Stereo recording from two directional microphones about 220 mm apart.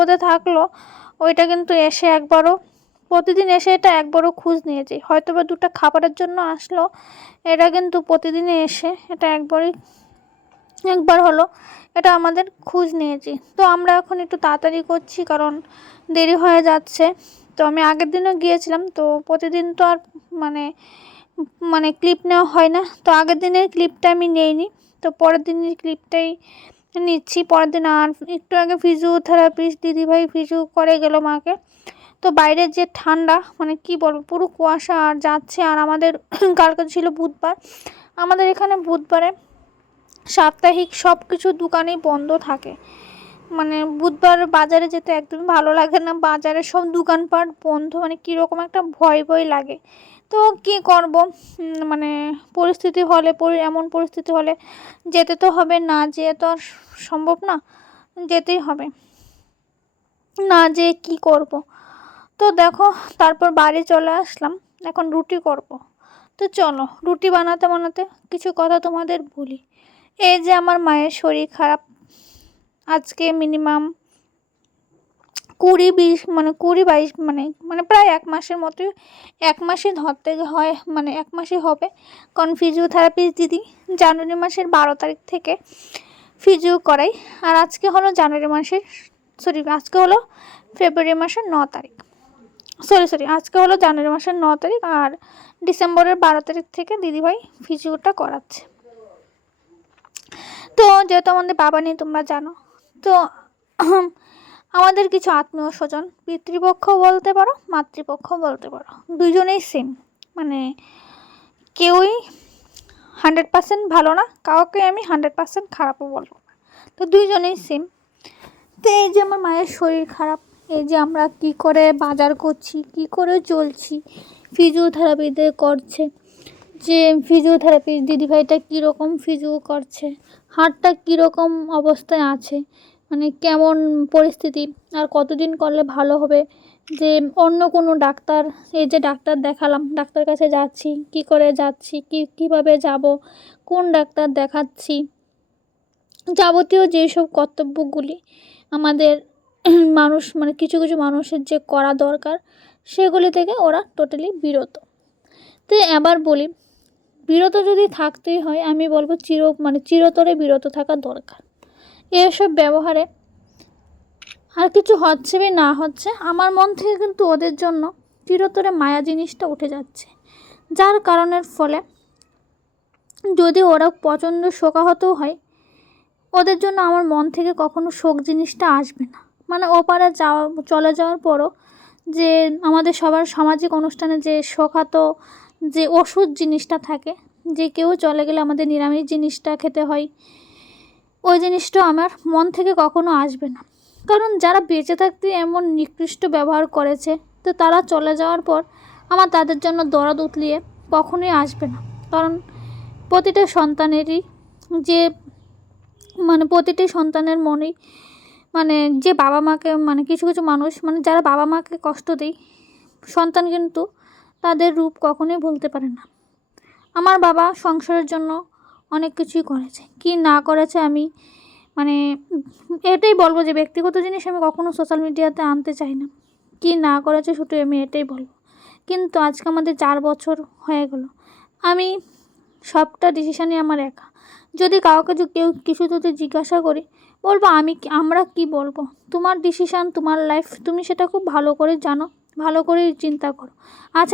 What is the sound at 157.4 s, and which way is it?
Speech, 5° right (ahead or behind).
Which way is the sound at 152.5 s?
25° right (ahead or behind).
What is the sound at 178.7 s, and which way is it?
A woman's voice, 5° right (ahead or behind).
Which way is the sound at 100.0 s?
Centre (ahead or behind).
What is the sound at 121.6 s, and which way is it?
Speech, 15° left (ahead or behind).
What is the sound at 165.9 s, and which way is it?
A woman's voice, centre (ahead or behind).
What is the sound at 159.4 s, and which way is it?
Speech, 5° right (ahead or behind).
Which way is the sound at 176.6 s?
5° left (ahead or behind).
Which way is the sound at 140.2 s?
30° right (ahead or behind).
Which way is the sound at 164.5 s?
25° right (ahead or behind).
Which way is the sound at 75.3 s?
5° left (ahead or behind).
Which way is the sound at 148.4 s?
25° right (ahead or behind).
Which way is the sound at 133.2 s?
20° right (ahead or behind).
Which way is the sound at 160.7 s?
25° right (ahead or behind).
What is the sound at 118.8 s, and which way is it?
Speech, 30° left (ahead or behind).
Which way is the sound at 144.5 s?
Centre (ahead or behind).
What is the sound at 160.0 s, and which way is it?
Speech, 5° right (ahead or behind).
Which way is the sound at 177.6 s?
10° right (ahead or behind).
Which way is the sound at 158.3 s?
30° right (ahead or behind).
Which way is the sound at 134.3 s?
25° right (ahead or behind).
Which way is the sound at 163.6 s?
30° right (ahead or behind).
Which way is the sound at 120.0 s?
5° right (ahead or behind).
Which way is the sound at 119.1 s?
20° left (ahead or behind).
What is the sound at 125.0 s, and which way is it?
Speech, centre (ahead or behind).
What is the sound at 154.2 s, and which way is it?
A woman's voice, 20° right (ahead or behind).